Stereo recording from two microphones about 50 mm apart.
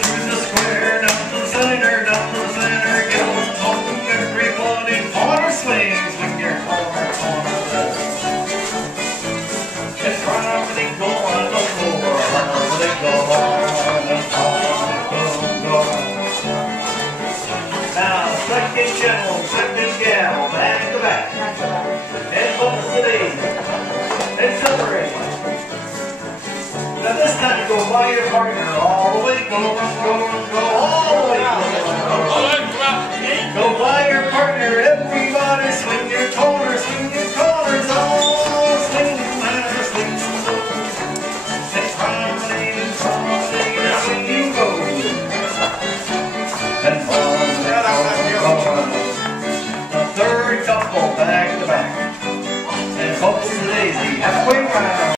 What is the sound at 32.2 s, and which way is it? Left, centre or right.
Music, centre.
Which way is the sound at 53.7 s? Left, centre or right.
Centre.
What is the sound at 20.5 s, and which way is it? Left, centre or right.
Music, left.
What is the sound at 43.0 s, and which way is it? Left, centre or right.
Music, centre.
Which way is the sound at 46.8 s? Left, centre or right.
Centre.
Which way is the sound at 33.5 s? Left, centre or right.
Centre.